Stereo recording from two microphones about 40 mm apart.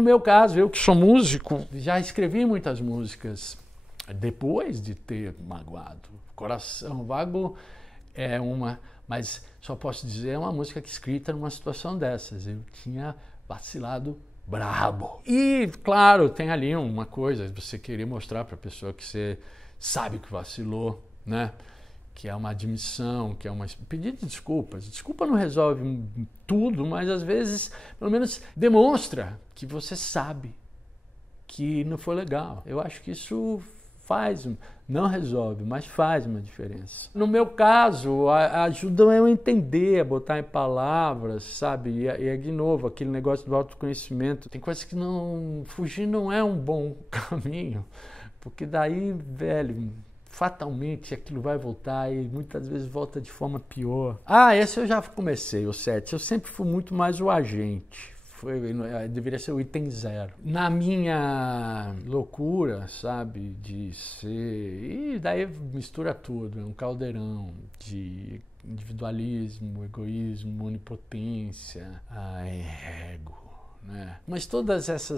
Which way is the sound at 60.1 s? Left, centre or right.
Centre.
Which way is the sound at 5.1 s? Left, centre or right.
Centre.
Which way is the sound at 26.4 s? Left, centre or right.
Left.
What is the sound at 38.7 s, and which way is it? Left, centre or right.
A man's voice, left.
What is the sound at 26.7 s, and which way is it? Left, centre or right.
Speech, left.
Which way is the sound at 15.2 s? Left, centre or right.
Centre.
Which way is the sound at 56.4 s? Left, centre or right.
Left.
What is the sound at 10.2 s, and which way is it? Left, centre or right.
Speech, centre.